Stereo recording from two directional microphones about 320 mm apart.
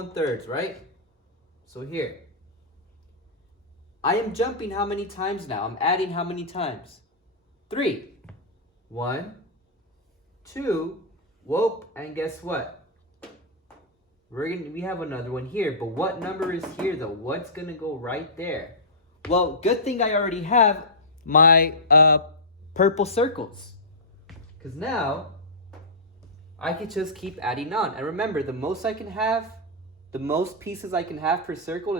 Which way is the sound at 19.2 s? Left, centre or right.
Centre.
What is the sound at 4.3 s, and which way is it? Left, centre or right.
Speech, centre.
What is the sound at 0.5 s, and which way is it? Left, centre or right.
Speech, centre.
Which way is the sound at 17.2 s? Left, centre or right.
Centre.